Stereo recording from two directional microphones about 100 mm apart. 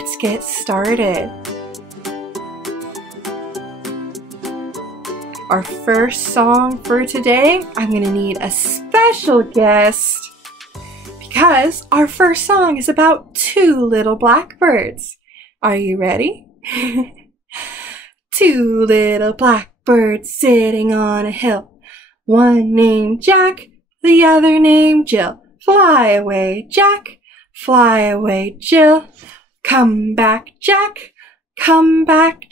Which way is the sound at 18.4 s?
15° right (ahead or behind).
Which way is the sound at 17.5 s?
20° right (ahead or behind).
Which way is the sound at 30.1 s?
20° right (ahead or behind).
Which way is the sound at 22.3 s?
20° right (ahead or behind).